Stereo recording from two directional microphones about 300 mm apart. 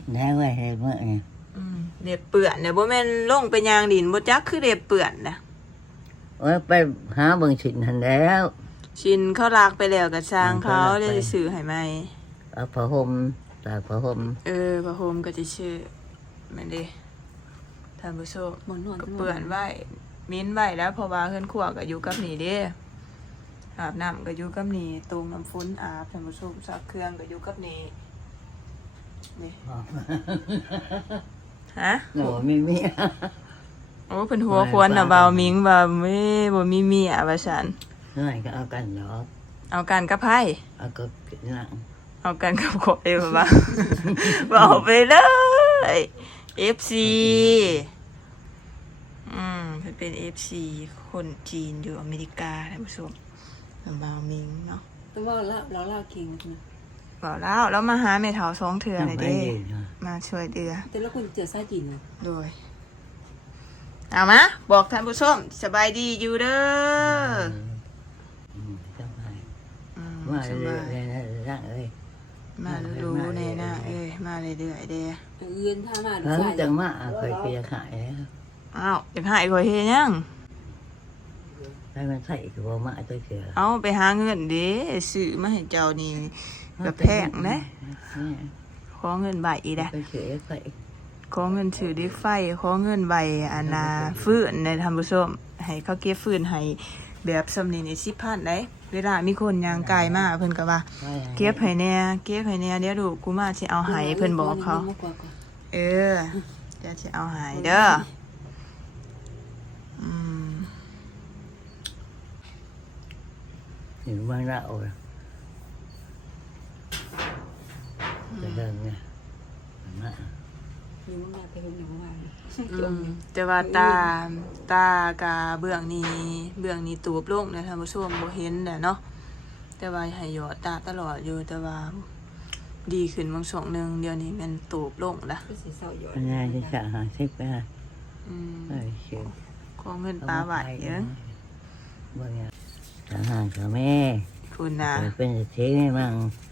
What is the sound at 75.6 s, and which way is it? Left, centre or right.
Speech, centre.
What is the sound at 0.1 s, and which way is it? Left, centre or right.
Speech, centre.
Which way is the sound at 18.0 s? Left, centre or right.
Centre.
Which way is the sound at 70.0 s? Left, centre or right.
Centre.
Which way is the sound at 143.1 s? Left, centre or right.
Centre.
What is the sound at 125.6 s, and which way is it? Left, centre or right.
Speech, centre.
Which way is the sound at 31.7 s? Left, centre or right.
Centre.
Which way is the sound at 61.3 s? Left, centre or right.
Centre.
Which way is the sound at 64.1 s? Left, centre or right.
Centre.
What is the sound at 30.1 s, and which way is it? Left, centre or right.
Snicker, centre.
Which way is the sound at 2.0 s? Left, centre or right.
Centre.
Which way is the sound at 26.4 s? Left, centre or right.
Centre.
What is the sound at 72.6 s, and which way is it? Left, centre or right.
A woman's voice, centre.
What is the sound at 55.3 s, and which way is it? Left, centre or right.
Speech, left.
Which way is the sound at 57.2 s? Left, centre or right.
Centre.